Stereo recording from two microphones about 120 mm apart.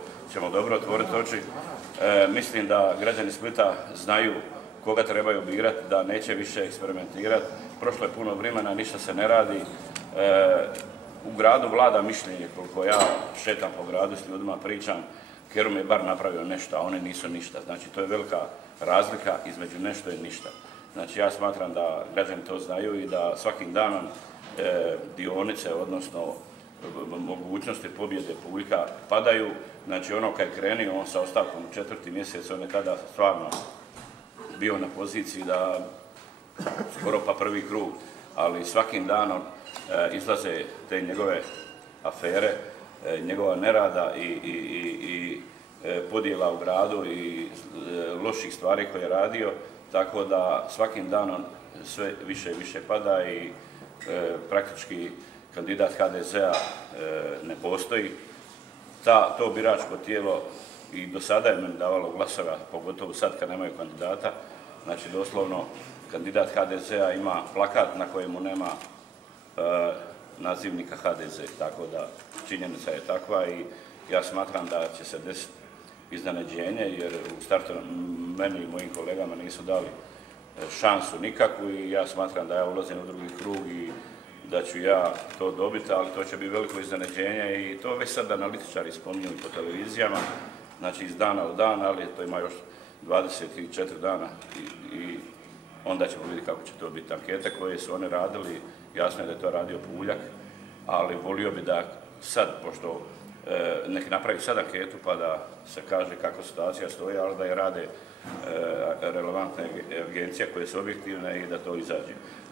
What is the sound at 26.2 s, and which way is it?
Speech, 40° left (ahead or behind).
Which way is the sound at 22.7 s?
30° left (ahead or behind).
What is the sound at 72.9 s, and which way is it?
Speech, 35° left (ahead or behind).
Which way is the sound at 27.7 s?
35° left (ahead or behind).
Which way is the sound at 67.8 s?
30° left (ahead or behind).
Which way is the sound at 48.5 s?
30° left (ahead or behind).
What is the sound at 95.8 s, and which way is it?
A man's voice, 50° left (ahead or behind).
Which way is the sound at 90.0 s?
30° left (ahead or behind).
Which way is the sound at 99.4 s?
30° left (ahead or behind).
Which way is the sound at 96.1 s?
25° left (ahead or behind).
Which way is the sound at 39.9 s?
35° left (ahead or behind).